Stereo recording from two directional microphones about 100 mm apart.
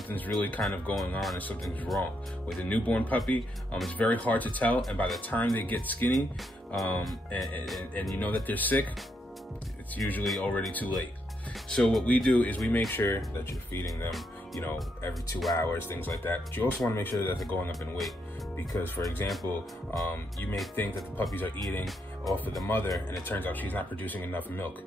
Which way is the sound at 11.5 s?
5° left (ahead or behind).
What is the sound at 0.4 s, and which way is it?
Speech, 15° left (ahead or behind).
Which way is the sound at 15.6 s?
25° left (ahead or behind).